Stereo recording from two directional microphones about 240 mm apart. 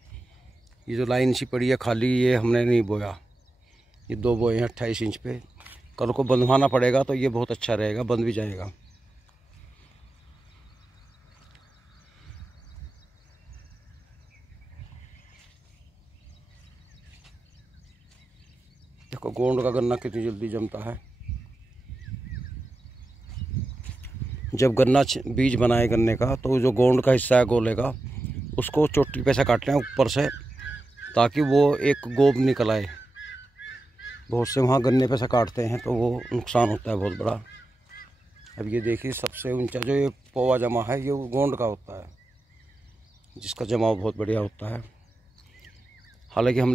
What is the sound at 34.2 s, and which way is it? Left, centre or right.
Speech, centre.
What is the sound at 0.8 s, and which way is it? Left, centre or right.
Speech, centre.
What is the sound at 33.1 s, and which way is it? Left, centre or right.
Goose, left.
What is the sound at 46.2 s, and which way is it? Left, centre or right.
Speech, centre.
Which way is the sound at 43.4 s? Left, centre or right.
Centre.